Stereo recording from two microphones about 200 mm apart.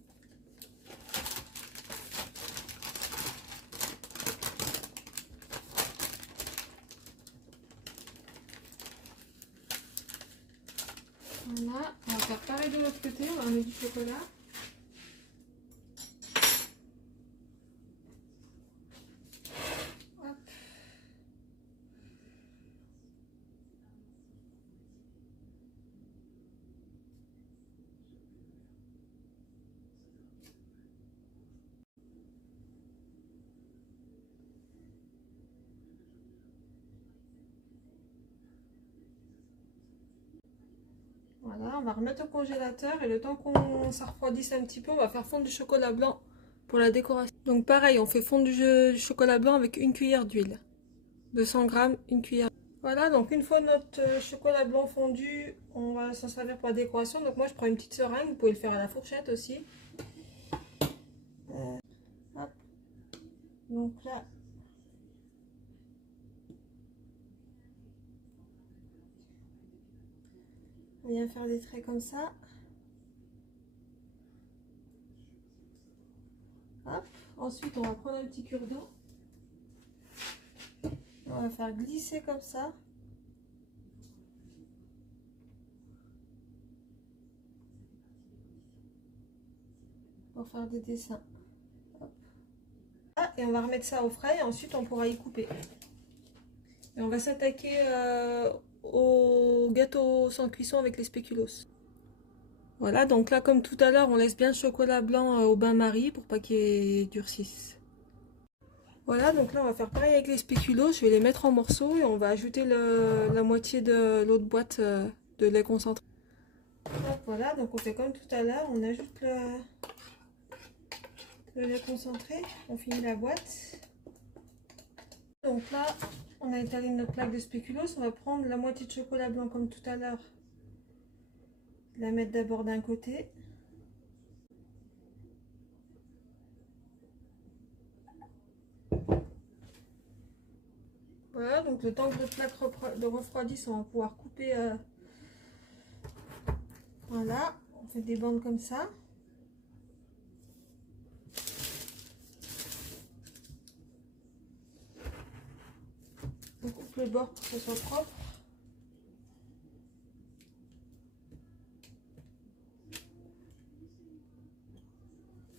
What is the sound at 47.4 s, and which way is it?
Speech, 45° left (ahead or behind).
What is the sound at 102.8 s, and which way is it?
Speech, 45° left (ahead or behind).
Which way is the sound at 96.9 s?
55° left (ahead or behind).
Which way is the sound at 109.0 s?
60° left (ahead or behind).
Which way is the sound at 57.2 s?
45° left (ahead or behind).